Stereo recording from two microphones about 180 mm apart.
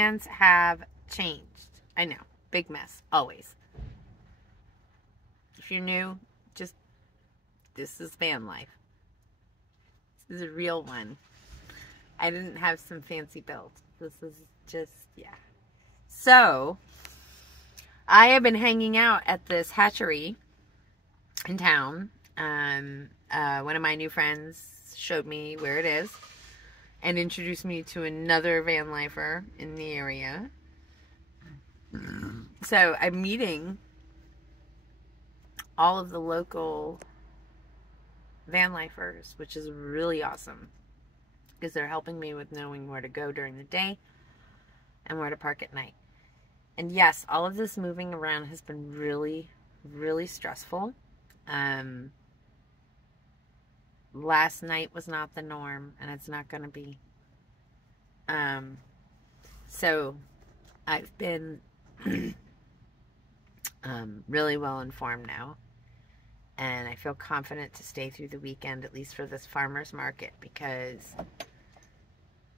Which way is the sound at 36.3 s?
10° left (ahead or behind).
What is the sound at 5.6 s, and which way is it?
Speech, 20° left (ahead or behind).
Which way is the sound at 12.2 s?
20° left (ahead or behind).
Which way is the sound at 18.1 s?
10° left (ahead or behind).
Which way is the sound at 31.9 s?
15° left (ahead or behind).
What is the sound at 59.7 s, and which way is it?
Speech, 10° left (ahead or behind).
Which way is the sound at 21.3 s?
5° left (ahead or behind).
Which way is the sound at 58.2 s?
15° left (ahead or behind).